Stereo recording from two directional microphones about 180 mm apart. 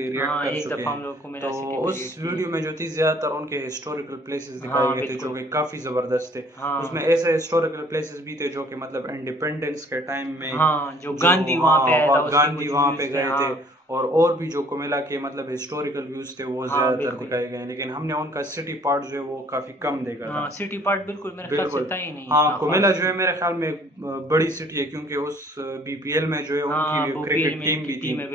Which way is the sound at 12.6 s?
15° right (ahead or behind).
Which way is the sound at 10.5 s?
10° left (ahead or behind).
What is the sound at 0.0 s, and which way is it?
A man's voice, 10° right (ahead or behind).